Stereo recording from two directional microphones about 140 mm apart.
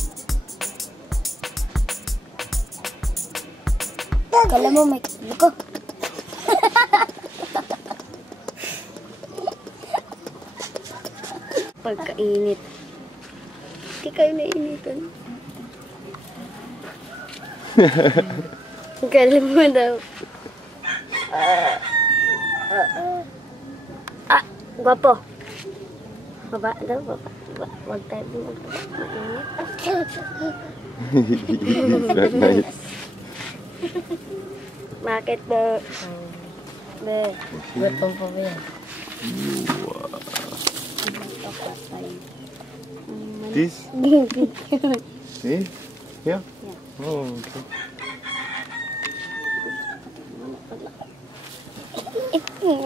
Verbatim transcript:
Kala mo may ko. Pagkainit. Hindi kayo nainitan. Kala mo daw. Uh, uh, uh. Ah, guwapo. Baba daw, baba. Huwag tayo mainit. Bakit ba? Ba? Gutom pa ba yan? This? See? Yeah? Yeah. Oh, okay.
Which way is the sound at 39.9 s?
10° left (ahead or behind).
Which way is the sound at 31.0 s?
30° left (ahead or behind).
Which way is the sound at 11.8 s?
Centre (ahead or behind).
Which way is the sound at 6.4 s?
15° right (ahead or behind).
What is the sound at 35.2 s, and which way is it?
Speech, 5° right (ahead or behind).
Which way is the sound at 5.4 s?
5° left (ahead or behind).